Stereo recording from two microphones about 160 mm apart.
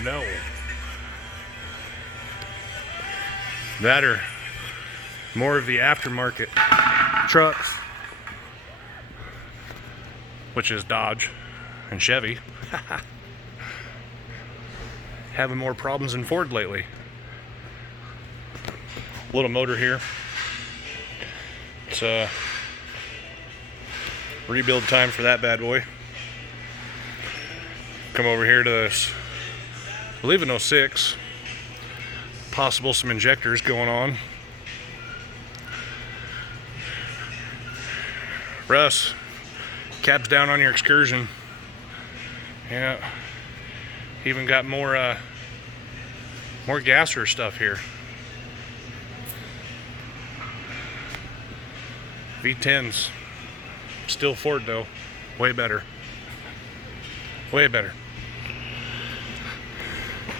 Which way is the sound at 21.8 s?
5° right (ahead or behind).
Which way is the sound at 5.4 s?
5° left (ahead or behind).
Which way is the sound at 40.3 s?
20° right (ahead or behind).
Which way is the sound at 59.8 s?
20° right (ahead or behind).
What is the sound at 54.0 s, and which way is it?
A man's voice, 35° right (ahead or behind).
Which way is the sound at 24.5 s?
20° right (ahead or behind).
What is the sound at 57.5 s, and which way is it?
Speech, 30° right (ahead or behind).